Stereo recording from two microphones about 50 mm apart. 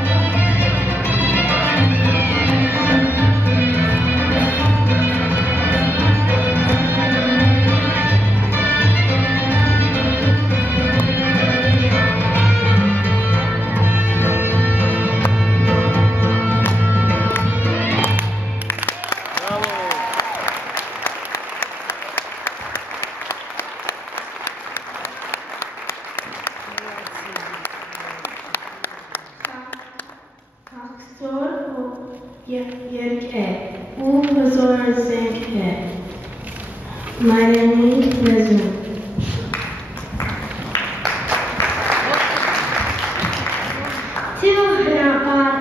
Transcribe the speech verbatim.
او بزرگ زنکه مرمی نزون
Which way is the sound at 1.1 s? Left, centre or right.
Right.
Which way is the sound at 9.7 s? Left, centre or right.
Left.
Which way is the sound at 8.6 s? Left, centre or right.
Left.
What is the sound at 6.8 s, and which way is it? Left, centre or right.
Music, right.